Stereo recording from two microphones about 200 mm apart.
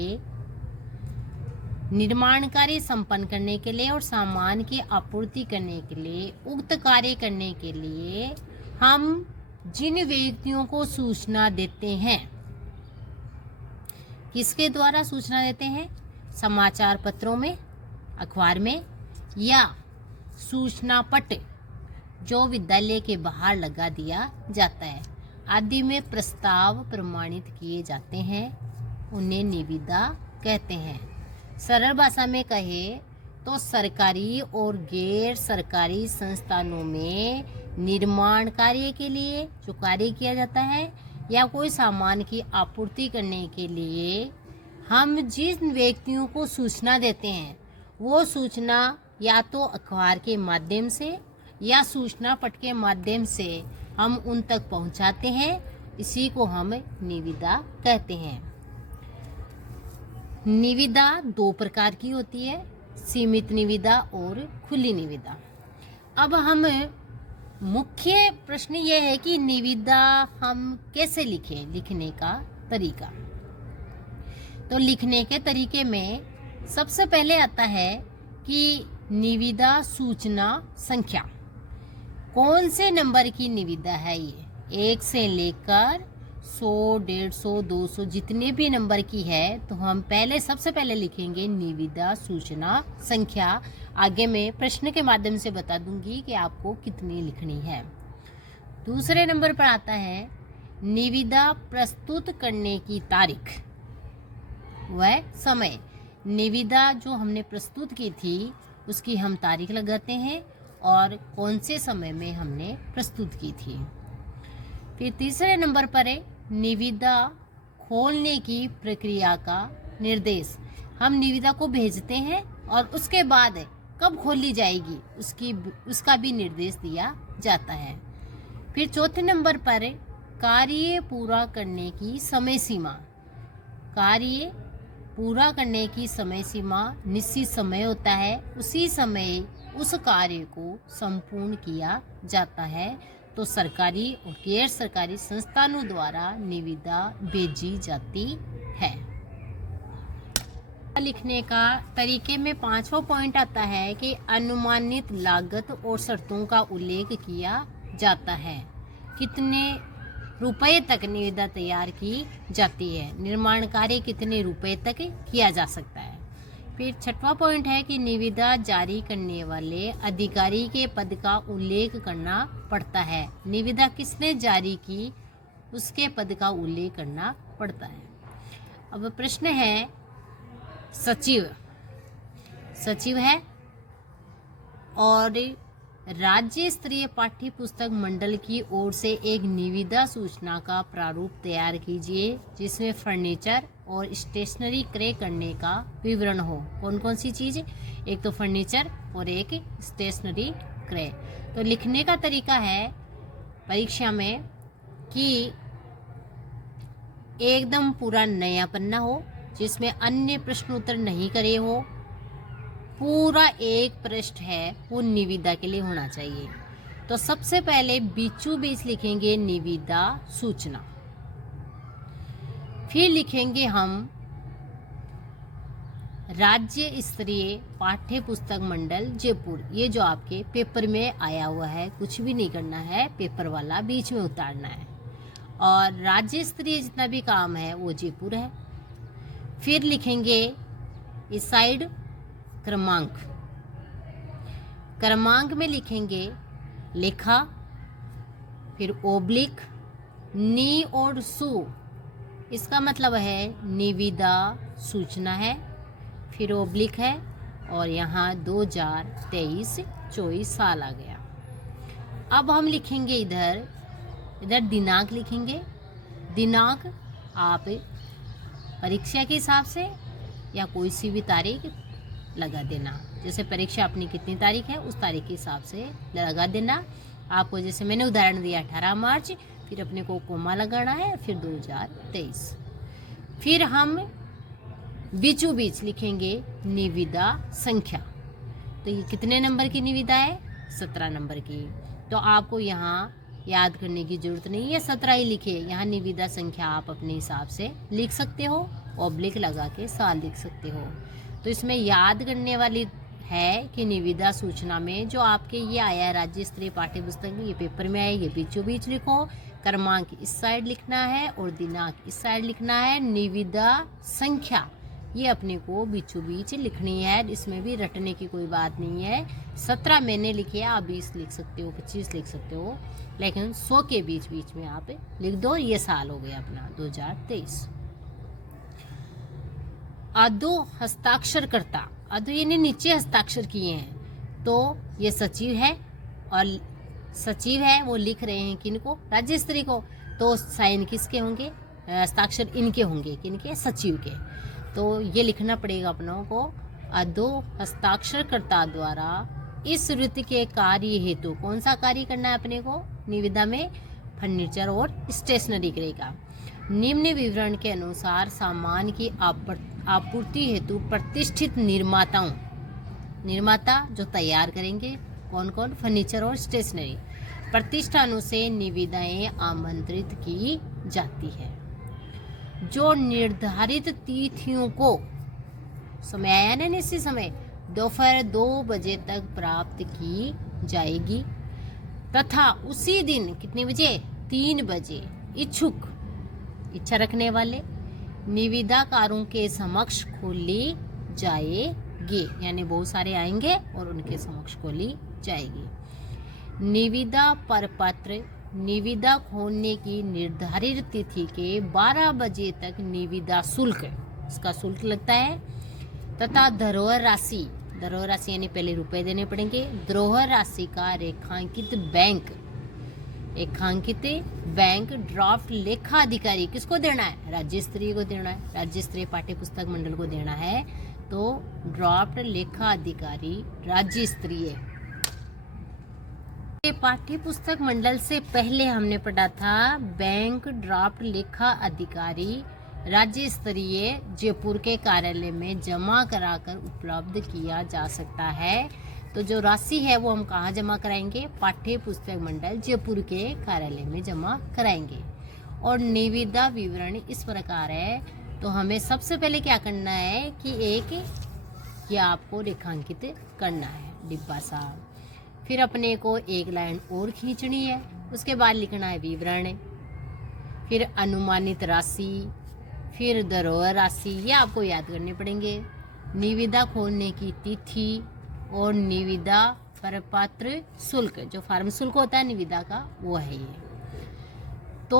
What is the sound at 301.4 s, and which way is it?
A woman's voice, 50° right (ahead or behind).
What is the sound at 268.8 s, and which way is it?
A woman's voice, 50° right (ahead or behind).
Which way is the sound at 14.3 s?
50° right (ahead or behind).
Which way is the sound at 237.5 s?
50° right (ahead or behind).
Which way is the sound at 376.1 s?
50° right (ahead or behind).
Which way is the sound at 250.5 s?
50° right (ahead or behind).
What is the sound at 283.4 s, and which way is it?
A woman's voice, 50° right (ahead or behind).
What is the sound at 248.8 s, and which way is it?
Speech, 50° right (ahead or behind).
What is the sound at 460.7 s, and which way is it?
Speech, 50° right (ahead or behind).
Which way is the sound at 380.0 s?
50° right (ahead or behind).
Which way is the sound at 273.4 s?
50° right (ahead or behind).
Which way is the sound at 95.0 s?
45° right (ahead or behind).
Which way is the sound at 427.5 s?
55° right (ahead or behind).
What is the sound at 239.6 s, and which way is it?
Speech, 50° right (ahead or behind).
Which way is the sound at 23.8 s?
50° right (ahead or behind).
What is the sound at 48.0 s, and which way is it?
A woman's voice, 45° right (ahead or behind).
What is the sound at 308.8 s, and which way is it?
A woman's voice, 50° right (ahead or behind).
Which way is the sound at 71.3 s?
45° right (ahead or behind).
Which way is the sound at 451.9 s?
50° right (ahead or behind).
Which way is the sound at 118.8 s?
45° right (ahead or behind).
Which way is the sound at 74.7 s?
50° right (ahead or behind).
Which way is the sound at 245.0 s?
50° right (ahead or behind).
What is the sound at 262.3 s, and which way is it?
A woman's voice, 50° right (ahead or behind).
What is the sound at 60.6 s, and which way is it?
A woman's voice, 50° right (ahead or behind).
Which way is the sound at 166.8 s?
50° right (ahead or behind).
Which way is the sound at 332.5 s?
50° right (ahead or behind).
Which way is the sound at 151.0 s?
50° right (ahead or behind).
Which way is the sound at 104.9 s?
50° right (ahead or behind).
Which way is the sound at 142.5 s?
50° right (ahead or behind).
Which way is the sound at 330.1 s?
50° right (ahead or behind).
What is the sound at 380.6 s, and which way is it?
A woman's voice, 50° right (ahead or behind).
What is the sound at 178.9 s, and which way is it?
Speech, 50° right (ahead or behind).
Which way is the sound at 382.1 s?
50° right (ahead or behind).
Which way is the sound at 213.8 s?
50° right (ahead or behind).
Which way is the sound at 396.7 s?
50° right (ahead or behind).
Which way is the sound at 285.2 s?
50° right (ahead or behind).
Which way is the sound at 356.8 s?
50° right (ahead or behind).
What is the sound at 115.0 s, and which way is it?
A woman's voice, 50° right (ahead or behind).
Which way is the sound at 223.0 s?
50° right (ahead or behind).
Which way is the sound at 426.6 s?
55° right (ahead or behind).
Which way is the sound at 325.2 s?
45° right (ahead or behind).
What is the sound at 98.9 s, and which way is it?
A woman's voice, 50° right (ahead or behind).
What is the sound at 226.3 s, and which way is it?
A woman's voice, 50° right (ahead or behind).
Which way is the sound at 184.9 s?
50° right (ahead or behind).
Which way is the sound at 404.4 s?
50° right (ahead or behind).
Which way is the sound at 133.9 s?
50° right (ahead or behind).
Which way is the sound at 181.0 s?
50° right (ahead or behind).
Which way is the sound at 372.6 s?
50° right (ahead or behind).